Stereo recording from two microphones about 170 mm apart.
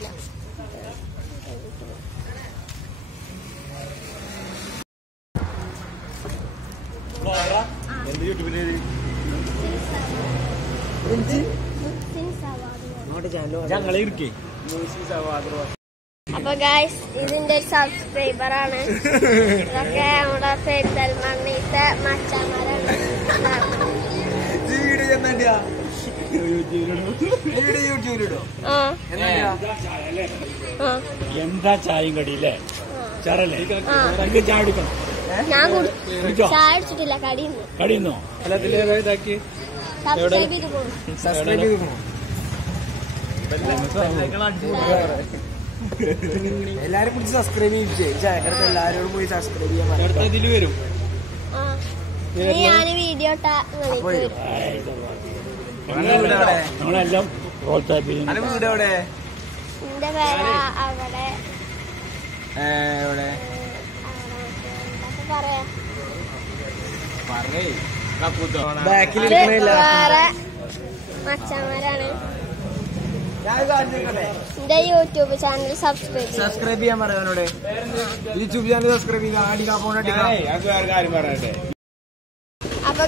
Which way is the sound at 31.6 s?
35° right (ahead or behind).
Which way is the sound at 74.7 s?
30° right (ahead or behind).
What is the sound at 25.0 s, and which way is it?
Music, 90° left.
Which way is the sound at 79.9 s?
15° right (ahead or behind).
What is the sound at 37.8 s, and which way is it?
Speech, 45° right (ahead or behind).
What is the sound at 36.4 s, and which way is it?
A woman's voice, 30° right (ahead or behind).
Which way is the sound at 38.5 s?
20° right (ahead or behind).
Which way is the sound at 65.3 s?
20° right (ahead or behind).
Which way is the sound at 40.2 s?
35° right (ahead or behind).